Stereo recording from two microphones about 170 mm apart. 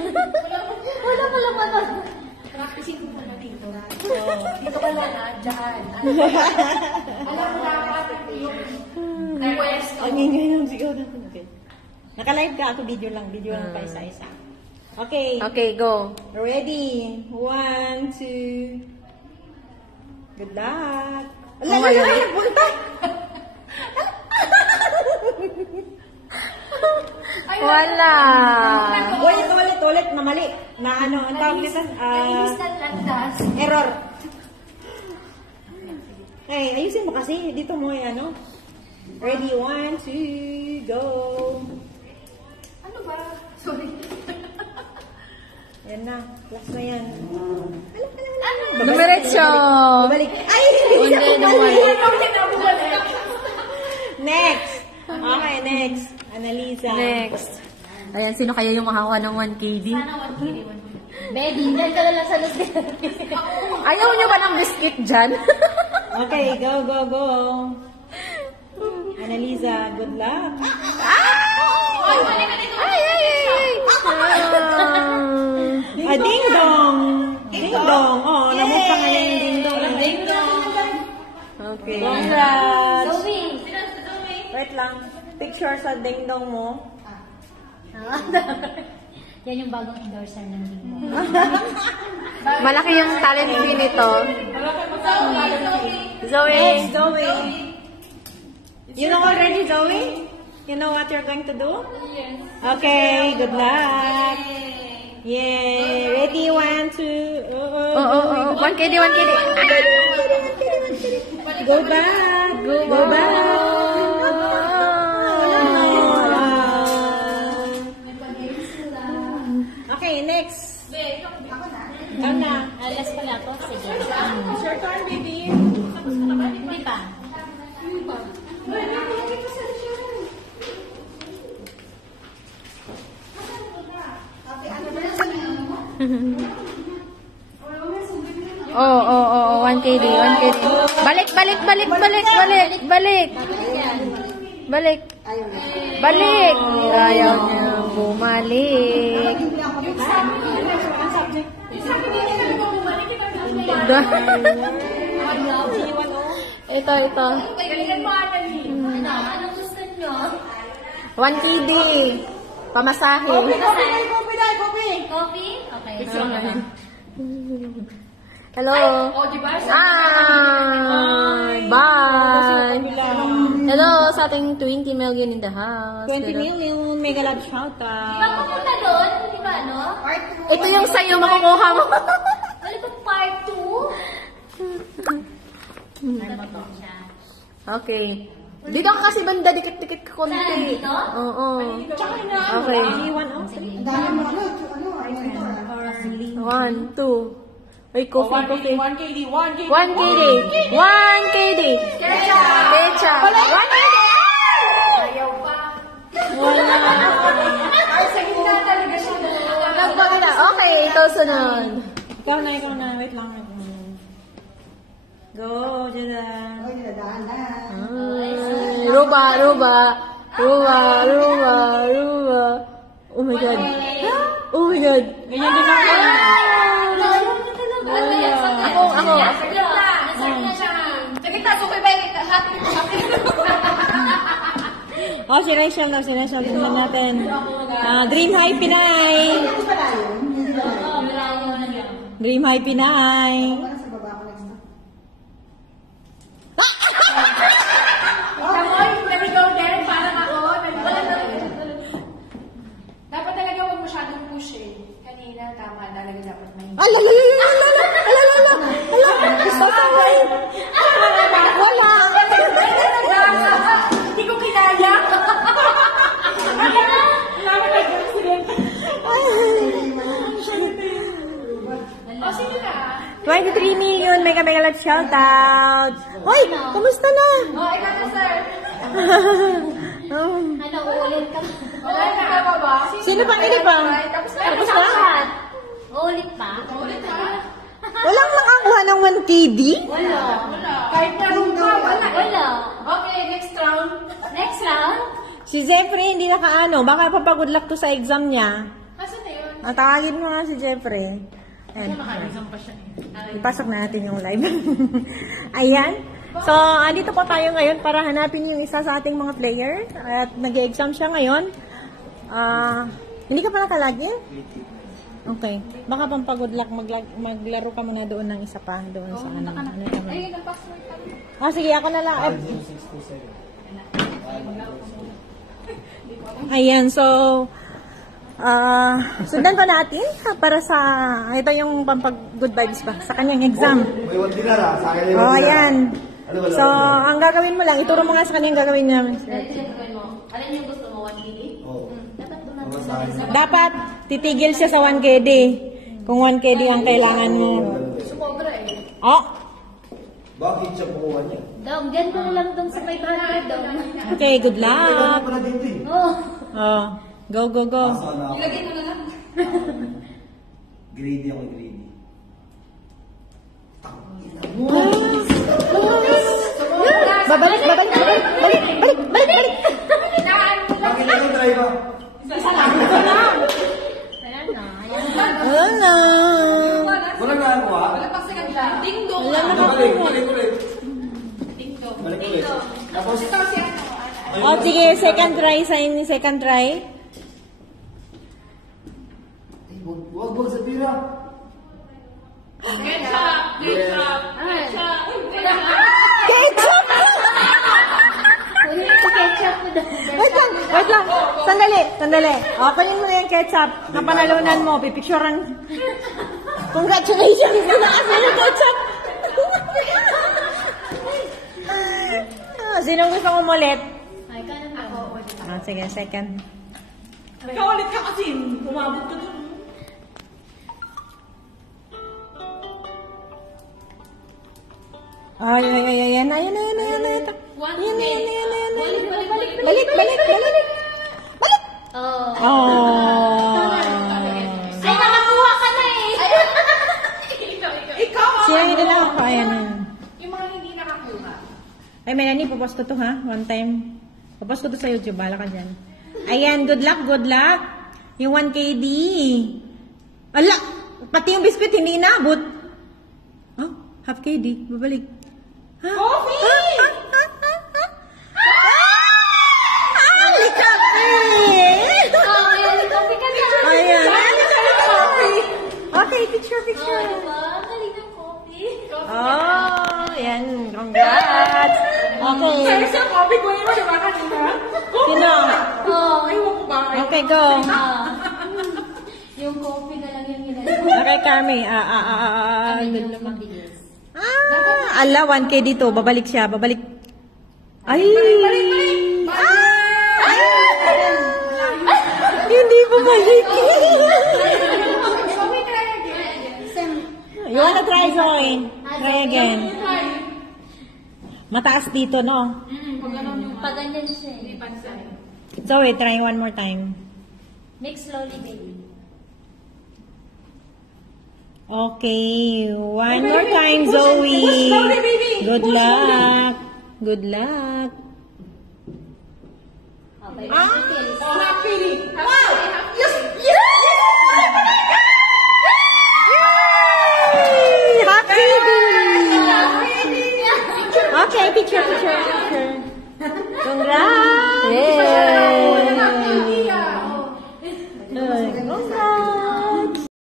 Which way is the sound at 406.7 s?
20° right (ahead or behind).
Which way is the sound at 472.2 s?
30° right (ahead or behind).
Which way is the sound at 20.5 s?
50° right (ahead or behind).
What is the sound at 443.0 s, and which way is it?
A woman's voice, 40° right (ahead or behind).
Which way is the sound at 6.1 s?
45° right (ahead or behind).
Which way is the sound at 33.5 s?
50° right (ahead or behind).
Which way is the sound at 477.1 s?
25° right (ahead or behind).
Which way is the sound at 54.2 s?
45° right (ahead or behind).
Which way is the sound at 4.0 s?
10° left (ahead or behind).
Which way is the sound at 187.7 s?
15° right (ahead or behind).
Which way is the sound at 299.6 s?
20° right (ahead or behind).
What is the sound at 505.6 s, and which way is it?
Speech, 45° right (ahead or behind).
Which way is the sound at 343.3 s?
35° right (ahead or behind).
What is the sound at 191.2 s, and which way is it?
Child singing, 15° right (ahead or behind).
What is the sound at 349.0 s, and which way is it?
A man's voice, 35° right (ahead or behind).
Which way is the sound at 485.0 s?
20° right (ahead or behind).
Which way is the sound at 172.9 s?
35° right (ahead or behind).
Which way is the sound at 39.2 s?
50° right (ahead or behind).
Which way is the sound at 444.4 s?
50° right (ahead or behind).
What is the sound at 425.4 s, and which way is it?
Music, 20° right (ahead or behind).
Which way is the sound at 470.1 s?
Centre (ahead or behind).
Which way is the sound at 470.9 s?
Centre (ahead or behind).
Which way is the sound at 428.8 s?
25° right (ahead or behind).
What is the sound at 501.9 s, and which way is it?
Music, 35° right (ahead or behind).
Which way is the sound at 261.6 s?
25° right (ahead or behind).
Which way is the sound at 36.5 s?
50° right (ahead or behind).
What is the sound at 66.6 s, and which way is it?
A man's voice, 40° right (ahead or behind).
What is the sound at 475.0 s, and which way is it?
A woman's voice, 30° right (ahead or behind).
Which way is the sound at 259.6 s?
30° right (ahead or behind).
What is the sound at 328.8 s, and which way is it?
A woman's voice, 15° right (ahead or behind).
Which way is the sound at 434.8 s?
Centre (ahead or behind).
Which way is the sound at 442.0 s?
60° right (ahead or behind).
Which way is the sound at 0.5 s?
20° right (ahead or behind).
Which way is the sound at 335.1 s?
15° right (ahead or behind).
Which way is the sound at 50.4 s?
55° right (ahead or behind).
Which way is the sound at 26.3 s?
20° right (ahead or behind).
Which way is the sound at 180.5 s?
20° right (ahead or behind).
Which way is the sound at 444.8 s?
65° right (ahead or behind).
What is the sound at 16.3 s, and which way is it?
A woman's voice, 50° right (ahead or behind).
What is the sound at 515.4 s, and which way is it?
Music, 45° right (ahead or behind).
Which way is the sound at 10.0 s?
50° right (ahead or behind).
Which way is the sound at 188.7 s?
20° right (ahead or behind).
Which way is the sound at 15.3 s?
15° right (ahead or behind).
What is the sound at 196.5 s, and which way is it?
Child singing, 15° right (ahead or behind).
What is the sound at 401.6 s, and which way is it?
A woman's voice, 5° right (ahead or behind).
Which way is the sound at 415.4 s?
15° right (ahead or behind).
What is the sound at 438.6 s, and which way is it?
Music, 20° right (ahead or behind).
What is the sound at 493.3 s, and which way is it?
Yodeling, 35° right (ahead or behind).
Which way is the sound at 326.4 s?
30° right (ahead or behind).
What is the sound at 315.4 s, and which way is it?
A woman's voice, 25° right (ahead or behind).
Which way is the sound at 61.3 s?
20° right (ahead or behind).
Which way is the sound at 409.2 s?
35° right (ahead or behind).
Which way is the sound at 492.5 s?
20° right (ahead or behind).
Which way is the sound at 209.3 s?
20° right (ahead or behind).